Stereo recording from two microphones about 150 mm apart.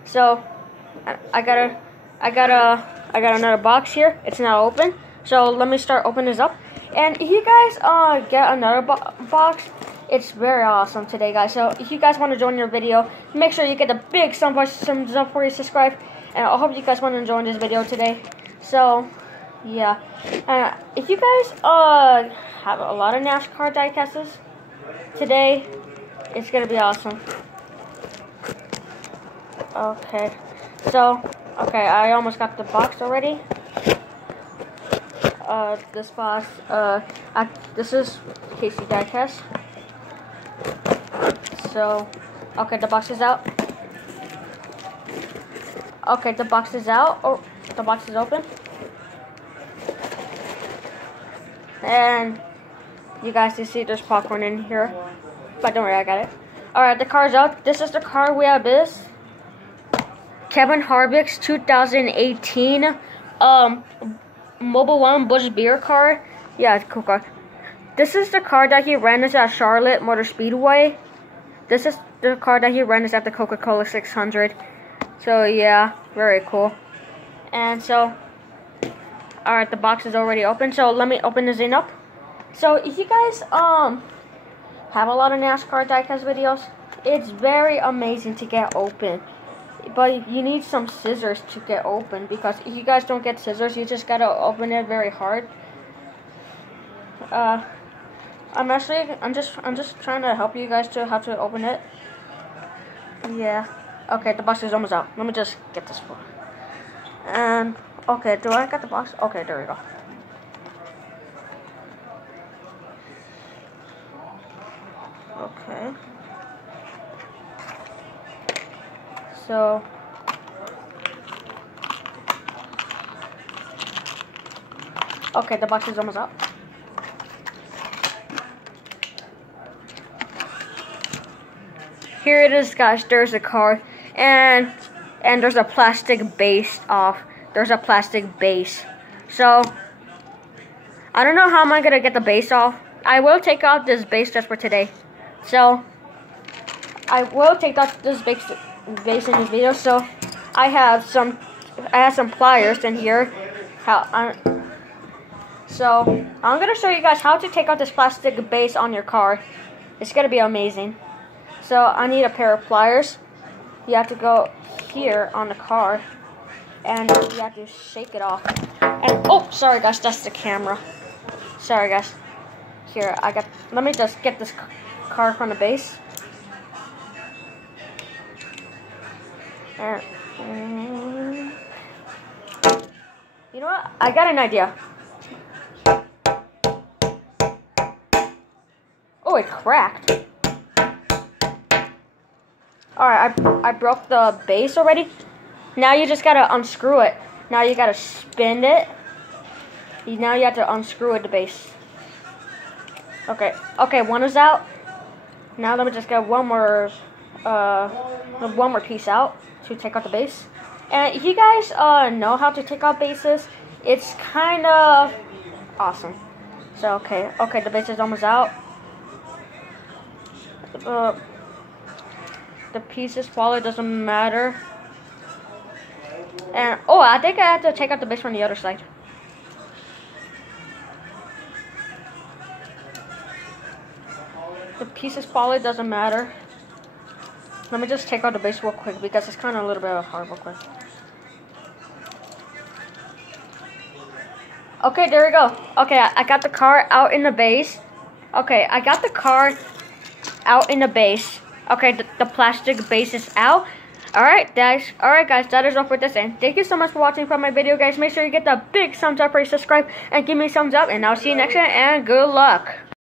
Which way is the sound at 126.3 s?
55° left (ahead or behind).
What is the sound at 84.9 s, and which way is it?
A woman's voice, 20° left (ahead or behind).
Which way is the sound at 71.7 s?
15° left (ahead or behind).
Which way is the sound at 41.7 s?
25° left (ahead or behind).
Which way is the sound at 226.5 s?
10° left (ahead or behind).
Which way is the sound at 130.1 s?
75° left (ahead or behind).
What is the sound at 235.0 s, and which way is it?
A woman's voice, 10° left (ahead or behind).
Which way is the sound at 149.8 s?
10° left (ahead or behind).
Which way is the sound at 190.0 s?
90° left.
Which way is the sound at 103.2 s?
15° left (ahead or behind).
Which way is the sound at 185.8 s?
90° left.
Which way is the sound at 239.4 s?
10° left (ahead or behind).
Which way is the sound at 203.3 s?
5° left (ahead or behind).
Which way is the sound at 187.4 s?
90° left.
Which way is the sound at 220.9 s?
15° left (ahead or behind).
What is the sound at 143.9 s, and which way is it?
A woman's voice, 20° left (ahead or behind).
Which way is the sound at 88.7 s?
15° left (ahead or behind).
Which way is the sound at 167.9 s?
15° left (ahead or behind).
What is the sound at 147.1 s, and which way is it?
A woman's voice, 15° left (ahead or behind).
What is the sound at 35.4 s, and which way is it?
A woman's voice, 15° left (ahead or behind).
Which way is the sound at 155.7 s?
20° left (ahead or behind).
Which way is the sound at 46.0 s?
25° left (ahead or behind).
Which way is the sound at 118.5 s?
90° left.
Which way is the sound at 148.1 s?
30° left (ahead or behind).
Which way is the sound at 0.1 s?
15° left (ahead or behind).